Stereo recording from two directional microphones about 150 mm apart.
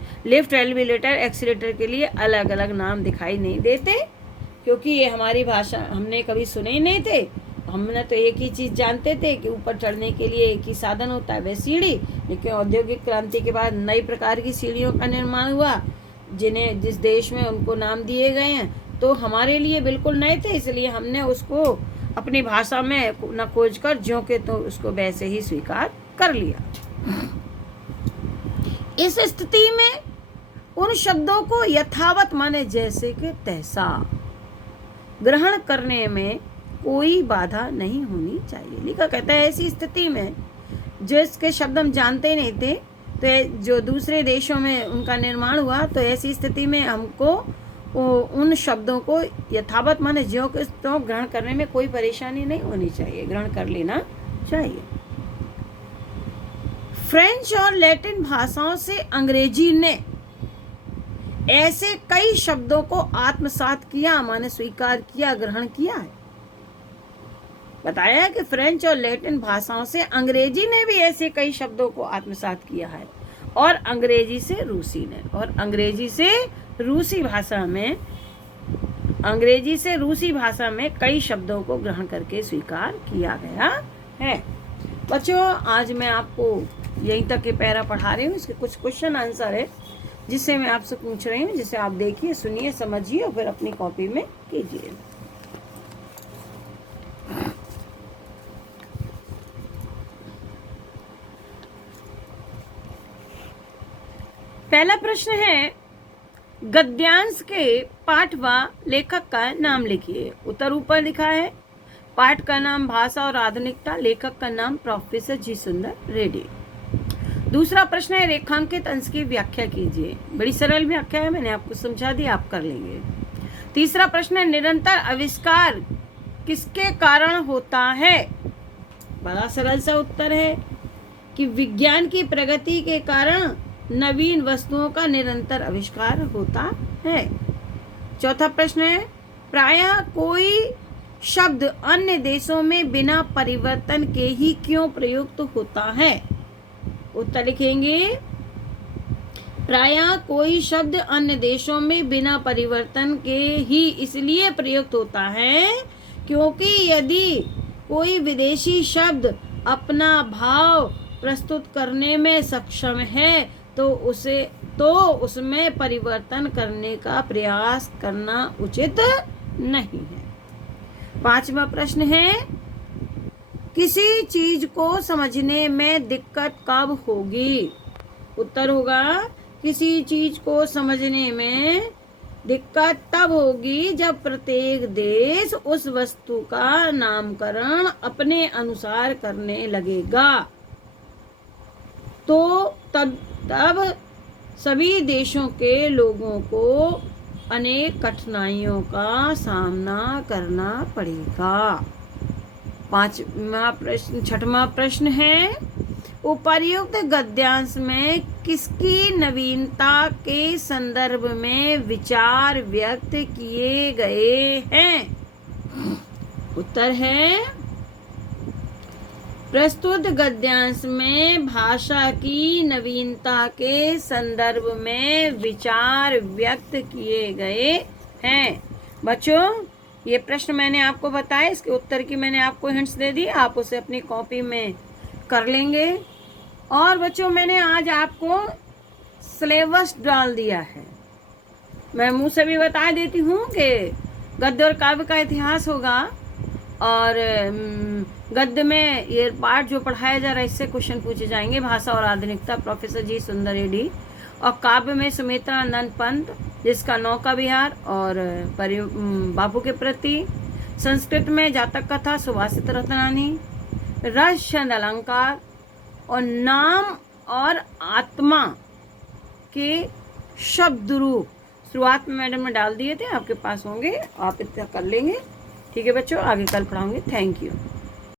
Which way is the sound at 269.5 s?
15° left (ahead or behind).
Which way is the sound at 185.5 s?
25° left (ahead or behind).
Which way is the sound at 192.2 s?
30° left (ahead or behind).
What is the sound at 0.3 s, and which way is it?
A woman's voice, 5° left (ahead or behind).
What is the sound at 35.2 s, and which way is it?
A woman's voice, 20° left (ahead or behind).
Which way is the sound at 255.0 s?
15° left (ahead or behind).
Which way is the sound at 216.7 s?
30° left (ahead or behind).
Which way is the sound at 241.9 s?
10° left (ahead or behind).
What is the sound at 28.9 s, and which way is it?
A woman's voice, 25° left (ahead or behind).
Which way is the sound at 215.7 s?
30° left (ahead or behind).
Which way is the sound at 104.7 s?
10° left (ahead or behind).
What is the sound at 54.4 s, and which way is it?
Speech, 15° left (ahead or behind).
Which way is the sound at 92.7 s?
20° left (ahead or behind).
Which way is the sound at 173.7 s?
20° left (ahead or behind).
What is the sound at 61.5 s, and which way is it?
A woman's voice, 20° left (ahead or behind).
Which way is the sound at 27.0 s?
25° left (ahead or behind).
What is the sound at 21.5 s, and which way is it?
Speech, 10° left (ahead or behind).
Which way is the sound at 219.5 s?
30° left (ahead or behind).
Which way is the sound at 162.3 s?
30° left (ahead or behind).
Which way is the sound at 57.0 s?
20° left (ahead or behind).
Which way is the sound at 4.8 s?
40° left (ahead or behind).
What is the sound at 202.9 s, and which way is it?
Speech, 20° left (ahead or behind).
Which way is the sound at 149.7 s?
30° left (ahead or behind).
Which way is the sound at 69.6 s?
20° left (ahead or behind).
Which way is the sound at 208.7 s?
20° left (ahead or behind).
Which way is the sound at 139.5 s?
20° left (ahead or behind).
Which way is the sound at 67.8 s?
20° left (ahead or behind).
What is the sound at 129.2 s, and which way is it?
A woman's voice, 35° left (ahead or behind).